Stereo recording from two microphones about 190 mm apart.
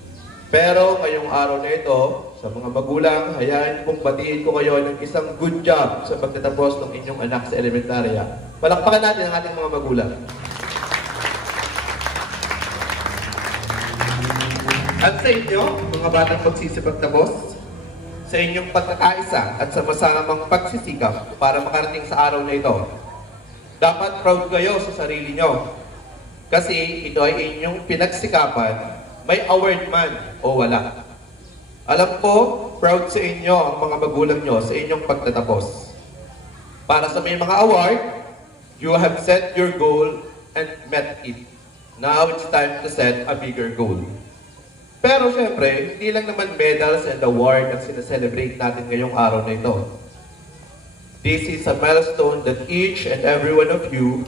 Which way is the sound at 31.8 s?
30° left (ahead or behind).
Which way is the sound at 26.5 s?
30° left (ahead or behind).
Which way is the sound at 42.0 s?
30° left (ahead or behind).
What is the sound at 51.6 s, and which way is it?
A man's voice, 30° left (ahead or behind).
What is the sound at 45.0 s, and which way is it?
A man's voice, 30° left (ahead or behind).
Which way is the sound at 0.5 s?
30° left (ahead or behind).